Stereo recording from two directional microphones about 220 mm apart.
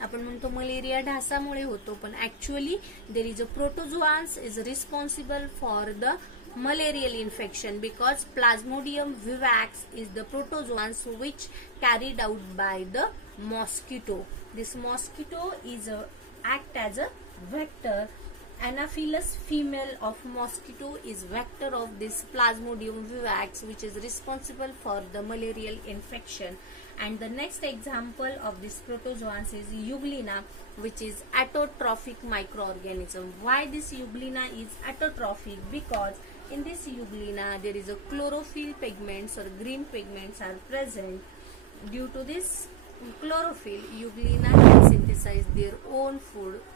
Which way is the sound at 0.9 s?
40° left (ahead or behind).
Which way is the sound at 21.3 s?
40° left (ahead or behind).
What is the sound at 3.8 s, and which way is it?
A woman's voice, 40° left (ahead or behind).